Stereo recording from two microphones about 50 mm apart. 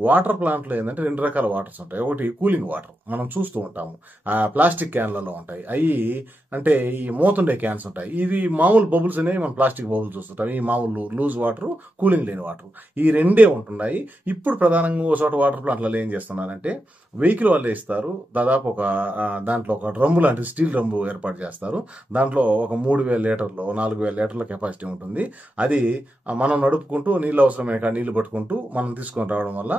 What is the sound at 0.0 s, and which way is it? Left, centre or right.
Speech, right.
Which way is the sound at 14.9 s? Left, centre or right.
Right.